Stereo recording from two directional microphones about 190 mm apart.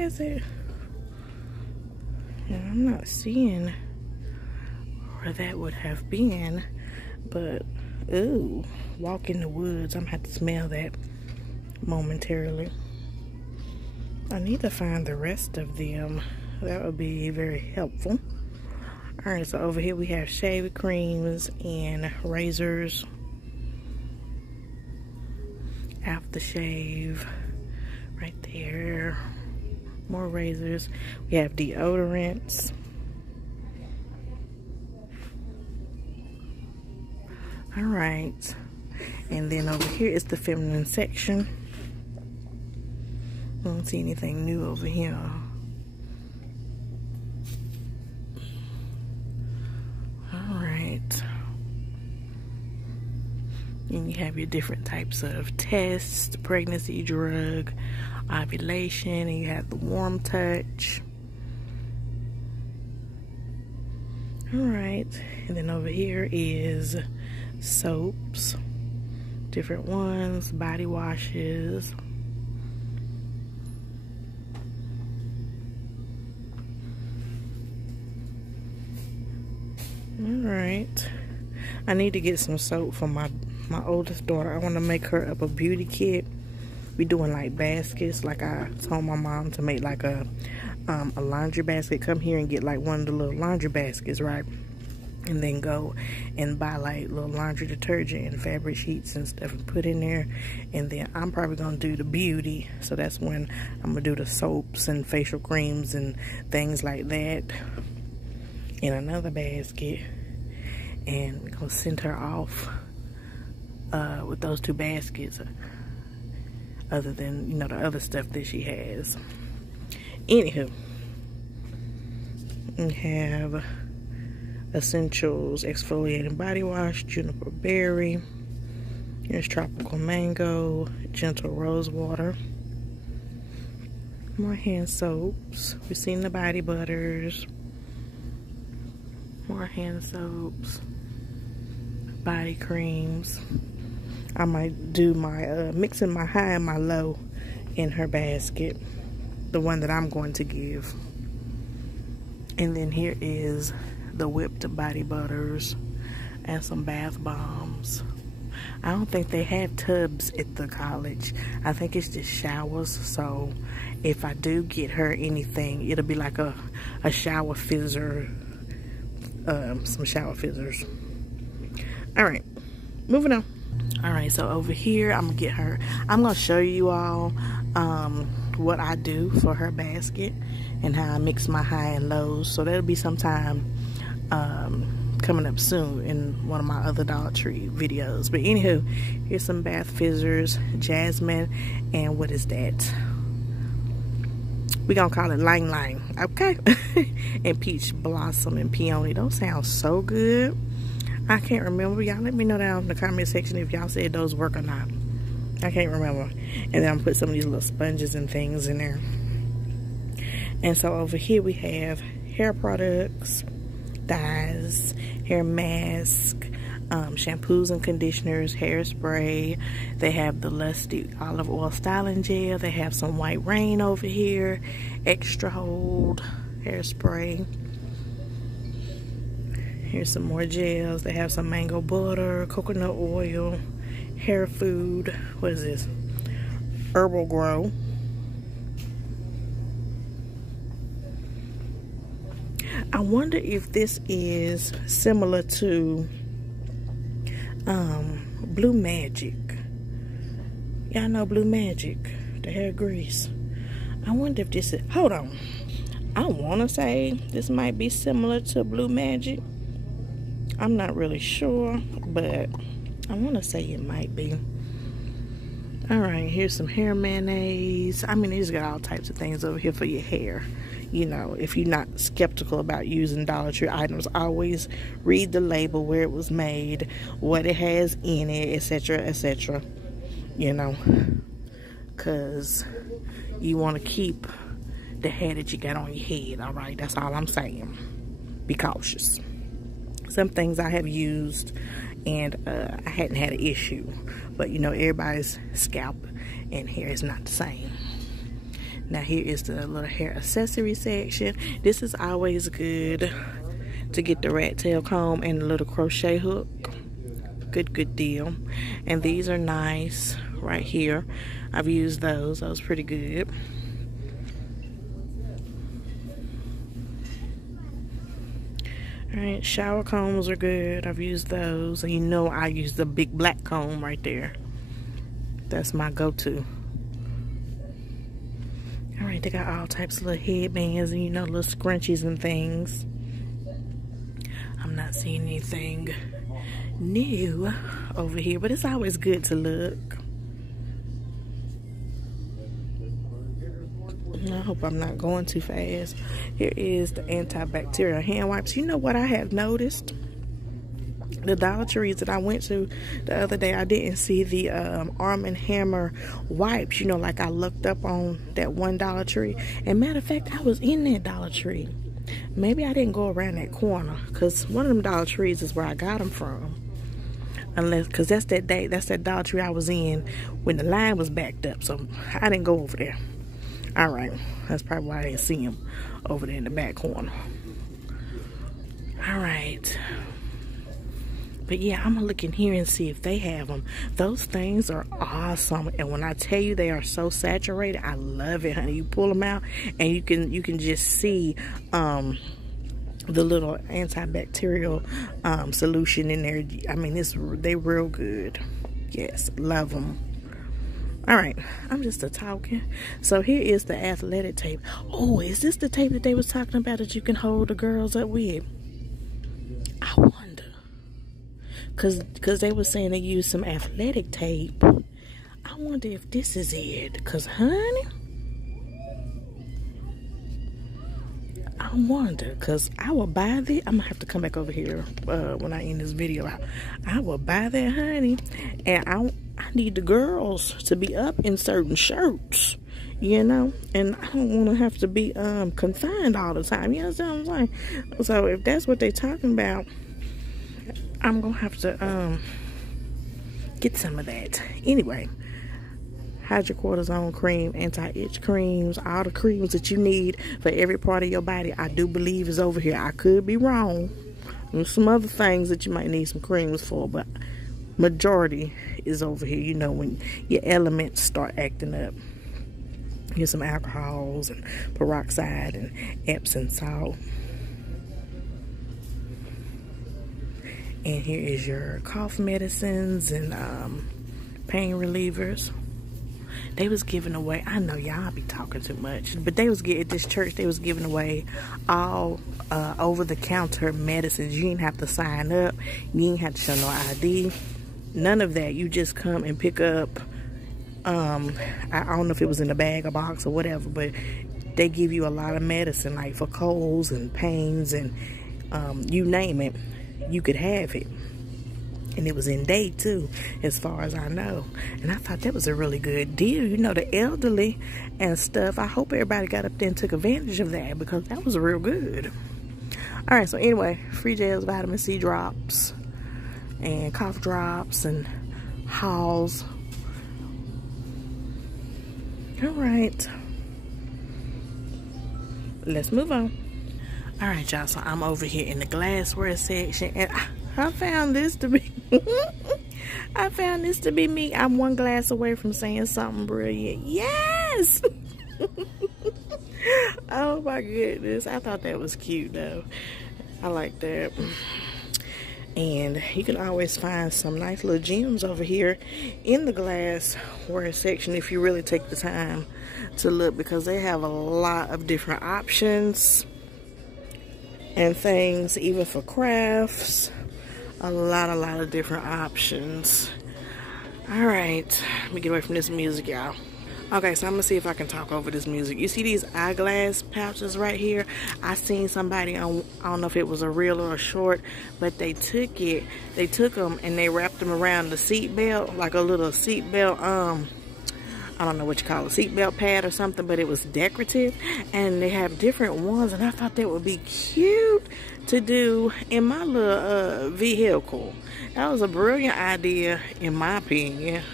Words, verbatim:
Is it? And I'm not seeing where that would have been, but ooh, walk in the woods. I'm gonna have to smell that momentarily. I need to find the rest of them. That would be very helpful. All right, so over here we have shaving creams and razors, aftershave right there, more razors. We have deodorants. All right, and then over here is the feminine section. I don't see anything new over here. And you have your different types of tests, pregnancy drug, ovulation, and you have the warm touch. All right, and then over here is soaps, different ones, body washes. All right, I need to get some soap for my my oldest daughter. I want to make her up a beauty kit. We doing like baskets, like I told my mom to make like a um, a laundry basket. Come here and get like one of the little laundry baskets, right? And then go and buy like little laundry detergent and fabric sheets and stuff and put in there. And then I'm probably gonna do the beauty, so that's when I'm gonna do the soaps and facial creams and things like that in another basket. And we're gonna send her off Uh, with those two baskets, other than, you know, the other stuff that she has. Anywho, we have Essentials Exfoliating Body Wash, Juniper Berry. Here's Tropical Mango, Gentle Rose Water. More hand soaps. We've seen the body butters. More hand soaps. Body creams. I might do my uh, mixing my high and my low in her basket, the one that I'm going to give. And then here is the whipped body butters and some bath bombs. I don't think they have tubs at the college. I think it's just showers. So if I do get her anything, it'll be like a, a shower fizzer, um, some shower fizzers. All right. moving on. All right, so over here, I'm gonna get her, I'm gonna show you all um, what I do for her basket and how I mix my high and lows. So that'll be sometime um, coming up soon in one of my other Dollar Tree videos. But anywho, here's some bath fizzers, jasmine, and what is that? We gonna call it Lang Lang, okay? And peach blossom and peony. Those sound so good. I can't remember. Y'all let me know down in the comment section if y'all said those work or not. I can't remember. And then I'm gonna put some of these little sponges and things in there. And so over here we have hair products, dyes, hair mask, um, shampoos and conditioners, hairspray. They have the Lusty olive oil styling gel. They have some White Rain over here, extra hold hairspray. Here's some more gels. They have some mango butter, coconut oil, hair food. What is this? Herbal Grow. I wonder if this is similar to um, Blue Magic. Y'all know Blue Magic, the hair grease. I wonder if this is, hold on. I want to say this might be similar to Blue Magic. I'm not really sure, but I want to say it might be. Alright, here's some hair mayonnaise. I mean, they just got all types of things over here for your hair. You know, if you're not skeptical about using Dollar Tree items, always read the label, where it was made, what it has in it, etc, et cetera. You know, because you want to keep the hair that you got on your head, alright? That's all I'm saying. Be cautious. Some things I have used and uh, I hadn't had an issue, but you know, everybody's scalp and hair is not the same. Now here is the little hair accessory section. This is always good to get the rat tail comb and the little crochet hook. Good, good deal. And these are nice right here. I've used those. Those pretty good. Alright, shower combs are good. I've used those. And you know I use the big black comb right there. That's my go-to. Alright, they got all types of little headbands and, you know, little scrunchies and things. I'm not seeing anything new over here, but it's always good to look. I hope I'm not going too fast. Here is the antibacterial hand wipes. You know what I have noticed? The Dollar Trees that I went to the other day, I didn't see the um, Arm and Hammer wipes. You know, like I looked up on that one Dollar Tree. And matter of fact, I was in that Dollar Tree. Maybe I didn't go around that corner, because one of them Dollar Trees is where I got them from. Unless, because that's that day, that's that Dollar Tree I was in when the line was backed up. So I didn't go over there. All right, that's probably why I didn't see him over there in the back corner. All right. But yeah, I'm gonna look in here and see if they have them. Those things are awesome, and when I tell you they are so saturated, I love it, honey. You pull them out, and you can you can just see um, the little antibacterial um, solution in there. I mean, it's they real good. Yes, love them. All right, I'm just a talking. So here is the athletic tape. Oh, is this the tape that they was talking about that you can hold the girls up with? I wonder. Cause, cause they were saying they used some athletic tape. I wonder if this is it. Cause, honey, I wonder. Cause I will buy this. I'm gonna have to come back over here uh, when I end this video. I, I will buy that, honey, and I. I need the girls to be up in certain shirts, you know, and I don't want to have to be um confined all the time. You know what I'm saying? So if that's what they're talking about, I'm gonna have to um get some of that. Anyway, hydrocortisone cream, anti-itch creams, all the creams that you need for every part of your body, I do believe is over here. I could be wrong. There's some other things that you might need some creams for, but majority is over here. You know, when your elements start acting up, here's some alcohols and peroxide and Epsom salt, and here is your cough medicines and um, pain relievers. They was giving away, I know y'all be talking too much, but they was getting at this church, they was giving away all uh, over-the-counter medicines. You didn't have to sign up, you didn't have to show no I D. None of that. You just come and pick up, um, I, I don't know if it was in a bag or box or whatever, but they give you a lot of medicine, like for colds and pains and um, you name it, you could have it. And it was in date too, as far as I know. And I thought that was a really good deal. You know, the elderly and stuff, I hope everybody got up there and took advantage of that, because that was real good. All right, so anyway, free gels, vitamin C drops, and cough drops and Halls. All right, let's move on. All right, y'all, so I'm over here in the glassware section, and I, I found this to be I found this to be me. I'm one glass away from saying something brilliant. Yes. Oh my goodness, I thought that was cute though. I like that. And you can always find some nice little gems over here in the glassware section if you really take the time to look, because they have a lot of different options and things, even for crafts. A lot, a lot of different options. All right, let me get away from this music, y'all. Okay, so I'm gonna see if I can talk over this music. You see these eyeglass pouches right here? I seen somebody on, I don't know if it was a reel or a short, but they took it, they took them and they wrapped them around the seat belt, like a little seat belt, um, I don't know what you call it, seat belt pad or something, but it was decorative, and they have different ones, and I thought that would be cute to do in my little uh, vehicle. That was a brilliant idea, in my opinion.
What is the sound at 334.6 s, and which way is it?
Speech, 10° left (ahead or behind).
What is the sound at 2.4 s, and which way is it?
Speech, 5° left (ahead or behind).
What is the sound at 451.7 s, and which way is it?
Speech, 20° left (ahead or behind).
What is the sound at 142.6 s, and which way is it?
Speech, 10° left (ahead or behind).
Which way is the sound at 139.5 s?
5° left (ahead or behind).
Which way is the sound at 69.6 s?
5° left (ahead or behind).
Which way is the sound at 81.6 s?
5° left (ahead or behind).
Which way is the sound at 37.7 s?
10° left (ahead or behind).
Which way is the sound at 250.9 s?
10° left (ahead or behind).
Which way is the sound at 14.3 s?
10° left (ahead or behind).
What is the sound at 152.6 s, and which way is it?
Speech, 15° left (ahead or behind).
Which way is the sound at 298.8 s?
15° left (ahead or behind).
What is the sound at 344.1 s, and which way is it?
Speech, 25° left (ahead or behind).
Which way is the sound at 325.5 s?
15° left (ahead or behind).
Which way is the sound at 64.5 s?
10° left (ahead or behind).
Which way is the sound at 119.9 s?
5° left (ahead or behind).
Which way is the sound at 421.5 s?
25° left (ahead or behind).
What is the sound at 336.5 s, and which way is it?
Speech, 15° left (ahead or behind).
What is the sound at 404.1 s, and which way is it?
Speech, 15° left (ahead or behind).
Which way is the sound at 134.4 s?
10° left (ahead or behind).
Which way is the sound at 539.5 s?
15° left (ahead or behind).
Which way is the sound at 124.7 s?
5° left (ahead or behind).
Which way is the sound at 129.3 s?
5° left (ahead or behind).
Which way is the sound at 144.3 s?
15° left (ahead or behind).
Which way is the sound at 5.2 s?
10° left (ahead or behind).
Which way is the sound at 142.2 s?
10° left (ahead or behind).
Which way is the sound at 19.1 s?
Centre (ahead or behind).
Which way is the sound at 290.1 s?
10° left (ahead or behind).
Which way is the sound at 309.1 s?
5° left (ahead or behind).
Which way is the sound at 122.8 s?
5° left (ahead or behind).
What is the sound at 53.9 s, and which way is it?
Speech, 5° left (ahead or behind).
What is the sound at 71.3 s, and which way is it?
Whispering, 10° left (ahead or behind).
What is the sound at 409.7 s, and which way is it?
Whispering, 20° left (ahead or behind).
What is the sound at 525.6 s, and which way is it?
Speech, 5° left (ahead or behind).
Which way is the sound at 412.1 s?
25° left (ahead or behind).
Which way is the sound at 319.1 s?
Centre (ahead or behind).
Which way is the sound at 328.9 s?
15° left (ahead or behind).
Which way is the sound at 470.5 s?
10° left (ahead or behind).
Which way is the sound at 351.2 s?
10° left (ahead or behind).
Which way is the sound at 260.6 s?
5° right (ahead or behind).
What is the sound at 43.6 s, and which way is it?
A woman's voice, 15° left (ahead or behind).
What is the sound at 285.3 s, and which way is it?
Speech, 10° left (ahead or behind).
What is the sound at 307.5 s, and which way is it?
Speech, 5° left (ahead or behind).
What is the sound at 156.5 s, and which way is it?
Speech, 5° left (ahead or behind).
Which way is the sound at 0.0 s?
5° right (ahead or behind).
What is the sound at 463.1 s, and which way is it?
Speech, 10° left (ahead or behind).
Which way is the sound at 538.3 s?
15° left (ahead or behind).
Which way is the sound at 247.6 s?
15° left (ahead or behind).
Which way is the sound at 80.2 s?
5° left (ahead or behind).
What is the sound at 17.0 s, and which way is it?
Speech, 10° left (ahead or behind).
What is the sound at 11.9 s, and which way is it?
Speech, 10° left (ahead or behind).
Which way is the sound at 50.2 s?
20° left (ahead or behind).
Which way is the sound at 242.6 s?
10° left (ahead or behind).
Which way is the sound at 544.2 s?
20° left (ahead or behind).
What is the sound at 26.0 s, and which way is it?
A woman's voice, 10° left (ahead or behind).